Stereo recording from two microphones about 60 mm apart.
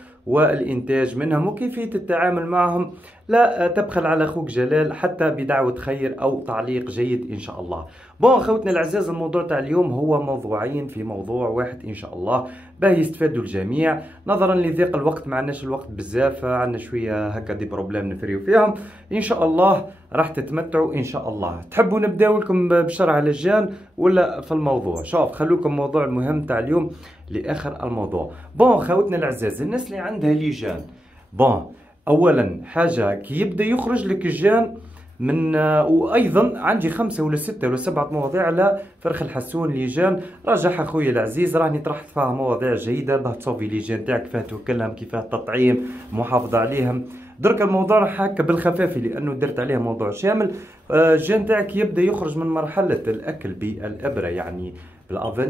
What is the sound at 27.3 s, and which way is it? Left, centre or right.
Speech, centre.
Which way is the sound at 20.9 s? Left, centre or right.
Right.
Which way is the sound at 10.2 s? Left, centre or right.
Right.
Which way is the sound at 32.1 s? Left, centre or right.
Right.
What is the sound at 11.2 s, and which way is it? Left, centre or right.
Speech, right.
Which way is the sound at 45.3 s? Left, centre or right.
Right.